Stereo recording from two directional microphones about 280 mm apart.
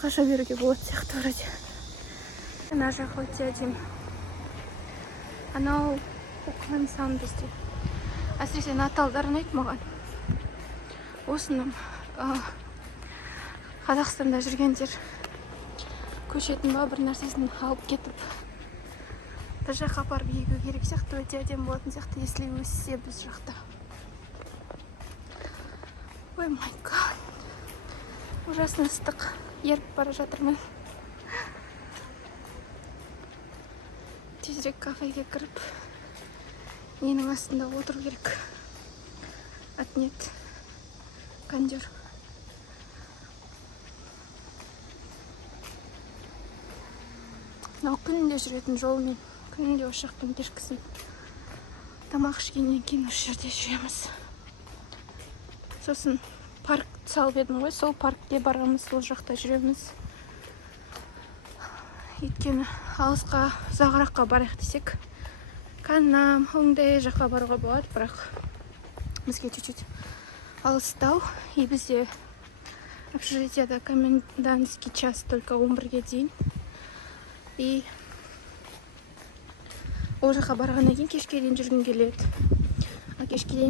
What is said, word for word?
Қашаберге болады сияқты вроде. Ана жақ өте әдемі. Анау оқыған сан бізде. Әсіресе Наталдар ұнайды маған. Осының Қазақстанда жүргендер көшетін ба бір нәрсесін алып кетіп бір жаққа апарып егу керек сияқты, өте әдемі болатын сияқты, если өссе біз жақта. Ой май гад, ужасно ыстық, еріп бара жатырмын. Тезірек кафеге кіріп ненің астында отыру керек. Отнет кондер. Мынау күнде жүретін жолмен, күнде ошақтың кешкісін тамақ ішкеннен кейін осы жерде жүреміз. Сосын парк салып едім ғой, сол паркте барамыз, сол жақта жүреміз. Өйткені алысқа, ұзағыраққа барайық десек, Каннам, Хонгдэй жаққа баруға болады, бірақ бізге чуть-чуть алыстау. И бізде общежитияда комендантский час только он бірге дейін. И ол жаққа барғаннан кейін кешке дейін жүргім келеді. А кешке дейін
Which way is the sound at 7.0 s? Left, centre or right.
Centre.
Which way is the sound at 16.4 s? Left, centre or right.
Centre.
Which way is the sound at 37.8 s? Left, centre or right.
Left.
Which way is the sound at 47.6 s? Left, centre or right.
Centre.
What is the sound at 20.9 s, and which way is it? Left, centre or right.
Speech, centre.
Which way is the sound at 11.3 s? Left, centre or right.
Centre.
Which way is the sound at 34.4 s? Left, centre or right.
Centre.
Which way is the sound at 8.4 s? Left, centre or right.
Centre.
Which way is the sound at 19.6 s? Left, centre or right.
Centre.